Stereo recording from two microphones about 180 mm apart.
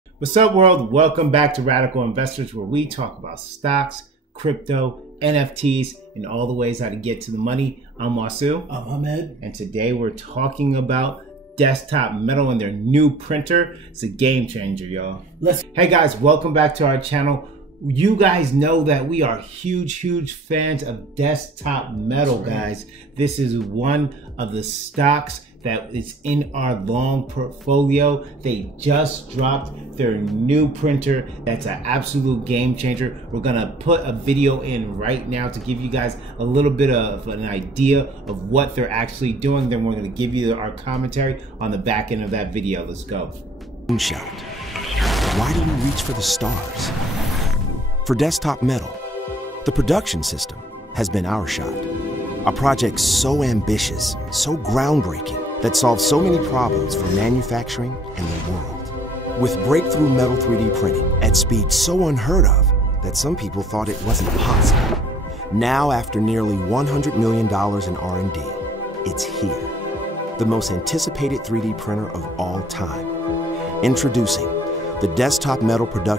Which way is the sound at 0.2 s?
35° right (ahead or behind).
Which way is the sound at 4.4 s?
30° right (ahead or behind).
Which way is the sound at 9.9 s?
40° right (ahead or behind).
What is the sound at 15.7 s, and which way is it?
Speech, 30° right (ahead or behind).